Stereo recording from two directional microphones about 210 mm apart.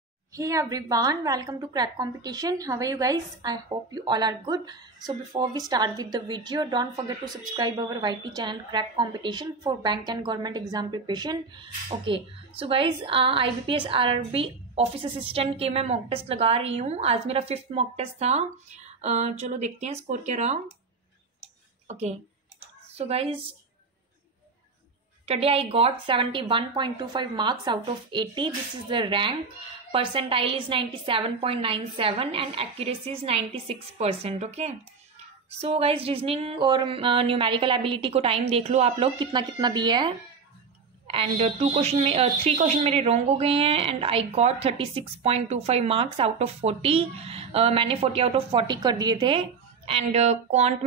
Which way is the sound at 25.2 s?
30° right (ahead or behind).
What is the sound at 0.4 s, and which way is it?
A woman's voice, 15° right (ahead or behind).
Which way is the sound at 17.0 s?
30° right (ahead or behind).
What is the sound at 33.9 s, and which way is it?
A woman's voice, 30° right (ahead or behind).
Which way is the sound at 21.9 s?
30° right (ahead or behind).